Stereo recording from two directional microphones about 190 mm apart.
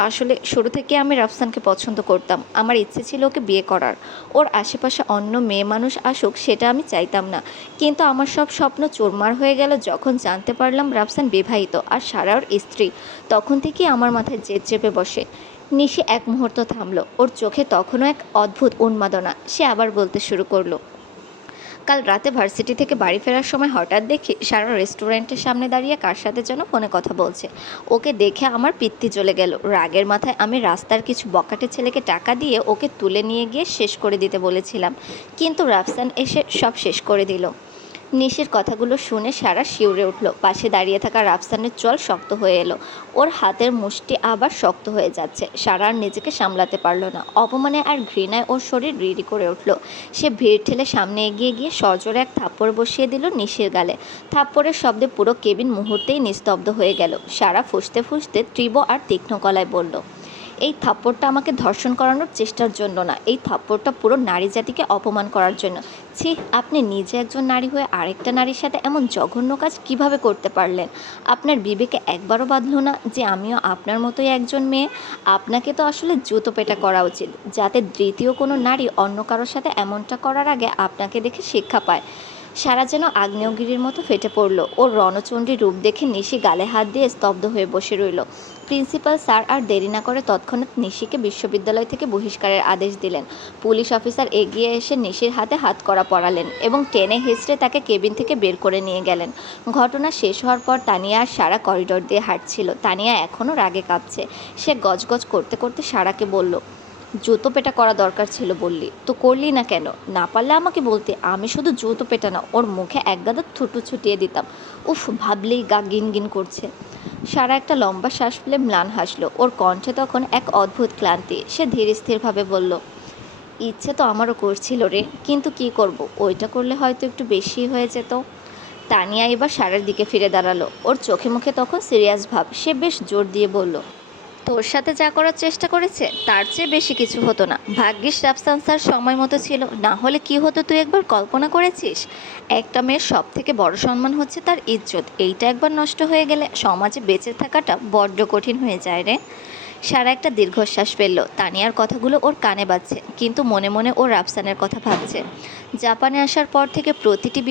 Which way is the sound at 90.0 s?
30° left (ahead or behind).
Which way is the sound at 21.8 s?
45° left (ahead or behind).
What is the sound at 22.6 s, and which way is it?
A woman's voice, 45° left (ahead or behind).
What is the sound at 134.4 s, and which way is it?
A woman's voice, 50° left (ahead or behind).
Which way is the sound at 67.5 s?
30° left (ahead or behind).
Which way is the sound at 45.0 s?
35° left (ahead or behind).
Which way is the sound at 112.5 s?
30° left (ahead or behind).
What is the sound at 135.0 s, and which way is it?
A woman's voice, 45° left (ahead or behind).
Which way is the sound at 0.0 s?
40° left (ahead or behind).